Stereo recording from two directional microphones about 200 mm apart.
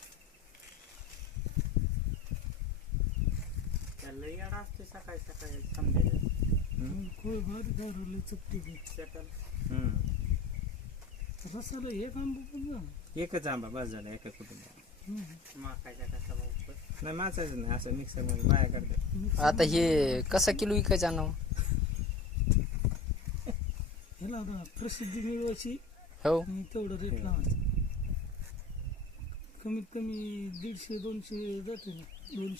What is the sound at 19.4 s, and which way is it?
Speech, centre (ahead or behind).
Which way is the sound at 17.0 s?
25° right (ahead or behind).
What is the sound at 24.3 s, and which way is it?
Speech, 30° left (ahead or behind).